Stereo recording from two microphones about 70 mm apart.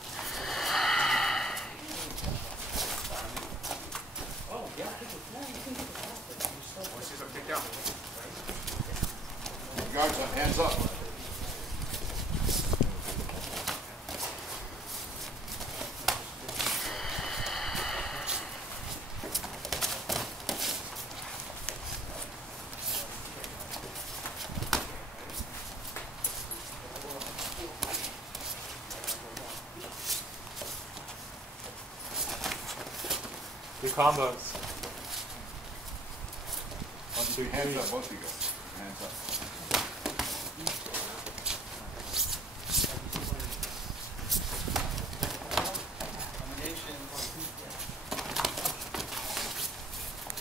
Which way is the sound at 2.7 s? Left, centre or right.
Centre.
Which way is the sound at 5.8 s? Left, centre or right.
Centre.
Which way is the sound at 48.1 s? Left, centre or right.
Centre.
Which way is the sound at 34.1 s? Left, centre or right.
Centre.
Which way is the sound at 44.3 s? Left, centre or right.
Centre.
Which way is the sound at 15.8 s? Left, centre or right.
Centre.